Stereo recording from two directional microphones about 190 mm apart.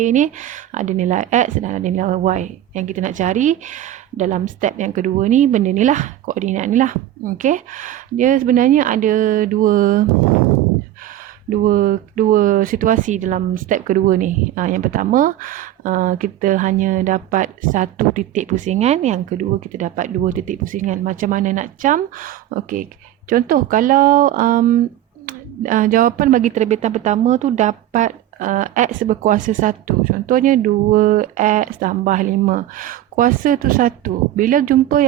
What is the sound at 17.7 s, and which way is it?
Speech, 40° right (ahead or behind).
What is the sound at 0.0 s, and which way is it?
Speech, 40° right (ahead or behind).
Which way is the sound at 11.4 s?
45° right (ahead or behind).